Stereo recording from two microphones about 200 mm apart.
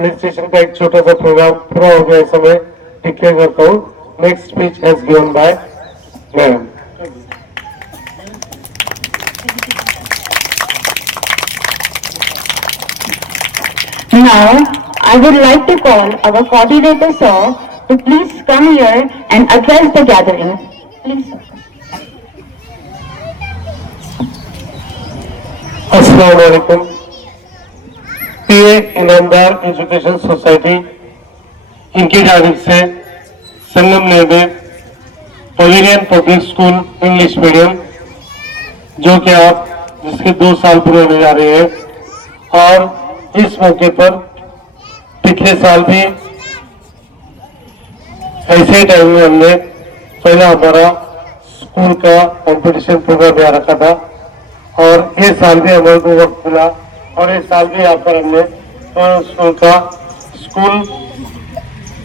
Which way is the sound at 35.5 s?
30° right (ahead or behind).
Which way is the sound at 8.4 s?
40° left (ahead or behind).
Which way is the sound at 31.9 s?
30° right (ahead or behind).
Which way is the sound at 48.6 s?
30° right (ahead or behind).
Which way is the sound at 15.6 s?
35° right (ahead or behind).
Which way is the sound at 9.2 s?
45° left (ahead or behind).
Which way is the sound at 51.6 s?
25° right (ahead or behind).